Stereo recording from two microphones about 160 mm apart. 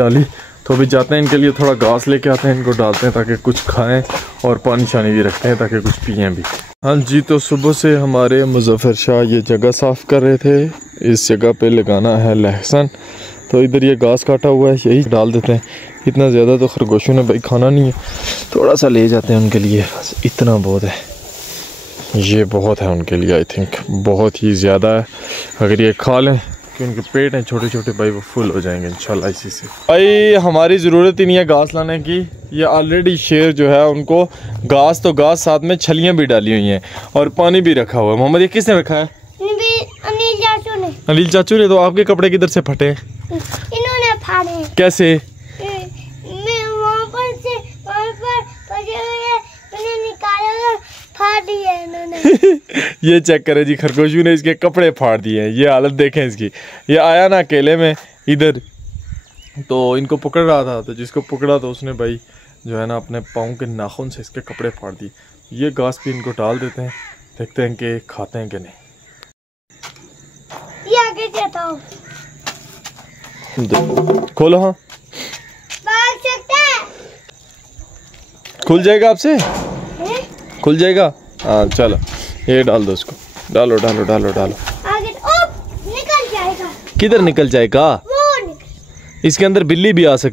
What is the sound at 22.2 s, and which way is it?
Speech, 5° left (ahead or behind).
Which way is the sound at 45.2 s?
Centre (ahead or behind).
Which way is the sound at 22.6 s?
Centre (ahead or behind).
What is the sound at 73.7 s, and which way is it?
Speech, 45° left (ahead or behind).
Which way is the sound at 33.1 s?
10° right (ahead or behind).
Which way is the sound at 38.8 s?
25° right (ahead or behind).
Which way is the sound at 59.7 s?
5° right (ahead or behind).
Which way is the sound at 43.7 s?
Centre (ahead or behind).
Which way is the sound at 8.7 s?
15° left (ahead or behind).